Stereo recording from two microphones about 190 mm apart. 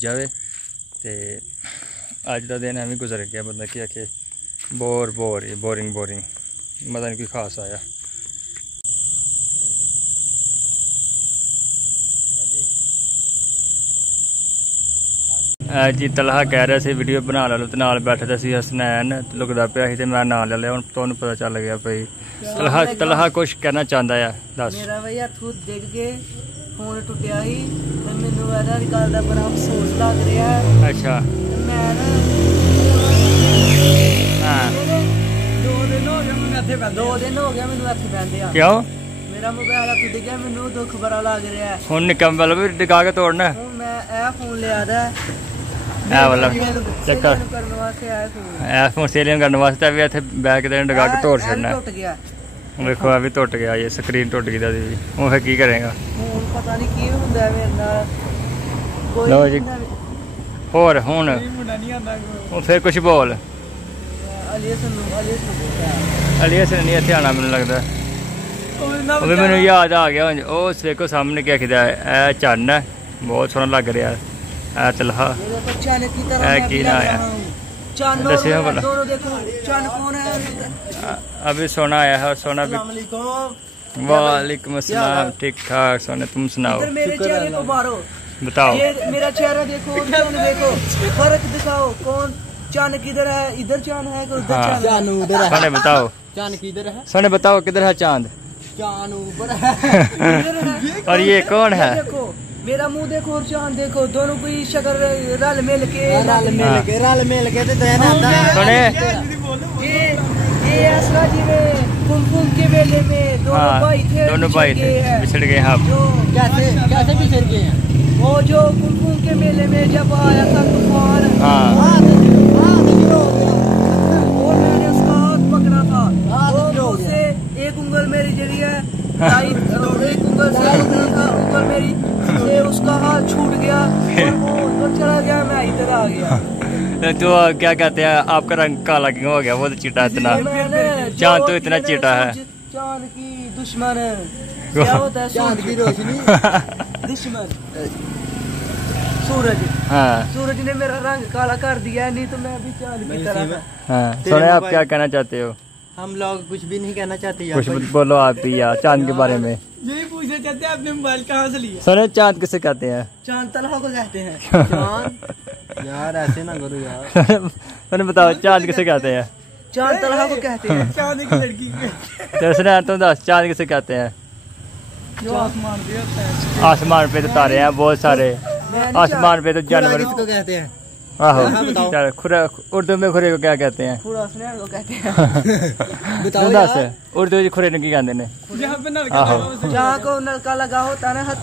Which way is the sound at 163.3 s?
45° right (ahead or behind).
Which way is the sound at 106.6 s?
10° left (ahead or behind).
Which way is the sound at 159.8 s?
25° right (ahead or behind).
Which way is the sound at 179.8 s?
75° left (ahead or behind).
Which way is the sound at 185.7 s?
20° right (ahead or behind).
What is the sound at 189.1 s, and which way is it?
Speech, 25° right (ahead or behind).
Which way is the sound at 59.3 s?
20° right (ahead or behind).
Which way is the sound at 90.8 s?
20° right (ahead or behind).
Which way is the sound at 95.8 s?
5° left (ahead or behind).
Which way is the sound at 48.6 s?
5° right (ahead or behind).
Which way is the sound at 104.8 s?
30° right (ahead or behind).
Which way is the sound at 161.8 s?
25° left (ahead or behind).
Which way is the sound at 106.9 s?
30° left (ahead or behind).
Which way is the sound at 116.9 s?
30° right (ahead or behind).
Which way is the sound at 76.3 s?
10° right (ahead or behind).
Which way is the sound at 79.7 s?
50° right (ahead or behind).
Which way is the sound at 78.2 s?
10° right (ahead or behind).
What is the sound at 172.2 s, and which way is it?
Speech, centre (ahead or behind).